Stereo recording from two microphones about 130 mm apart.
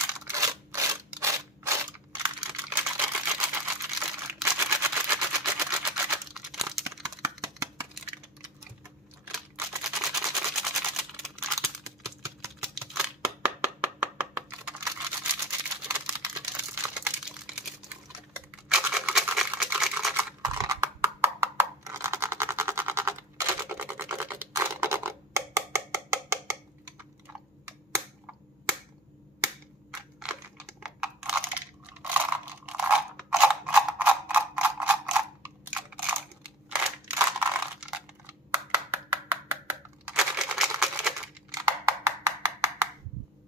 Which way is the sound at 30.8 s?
5° right (ahead or behind).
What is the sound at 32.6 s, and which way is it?
Mechanisms, 5° right (ahead or behind).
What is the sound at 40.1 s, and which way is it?
Typewriter, 5° right (ahead or behind).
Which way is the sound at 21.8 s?
20° right (ahead or behind).